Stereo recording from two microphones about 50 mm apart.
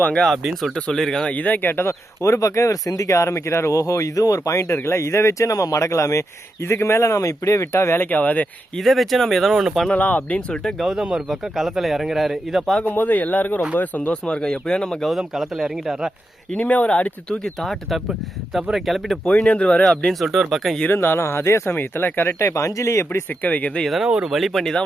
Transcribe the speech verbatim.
வாங்க அப்படின்னு சொல்லிட்டு சொல்லியிருக்காங்க. இதை கேட்டதும் ஒரு பக்கம் இவர் சிந்திக்க ஆரம்பிக்கிறார். ஓஹோ, இதுவும் ஒரு பாயிண்ட் இருக்குல்ல, இதை வச்சே நம்ம மடக்கலாமே, இதுக்கு மேலே நம்ம இப்படியே விட்டால் வேலைக்கு ஆகாது, இதை வச்சு நம்ம எதனா ஒன்று பண்ணலாம் அப்படின்னு சொல்லிட்டு கௌதம் ஒரு பக்கம் களத்தில் இறங்குறாரு. இதை பார்க்கும்போது எல்லாருக்கும் ரொம்பவே சந்தோஷமாக இருக்கும். எப்படியோ நம்ம கௌதம் களத்தில் இறங்கிட்டாரா, இனிமேல் அவர் அடித்து தூக்கி தாட்டு தப்பு தப்புற கிளப்பிட்டு போயின்னு வந்துருவாரு அப்படின்னு சொல்லிட்டு ஒரு பக்கம் இருந்தாலும், அதே சமயத்தில் கரெக்டாக இப்போ அஞ்சலியை எப்படி சிக்க வைக்கிறது, எதனா ஒரு வழி பண்ணி தான்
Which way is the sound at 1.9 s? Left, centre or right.
Left.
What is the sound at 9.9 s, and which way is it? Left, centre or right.
Speech, left.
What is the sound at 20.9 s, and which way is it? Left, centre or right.
Speech, left.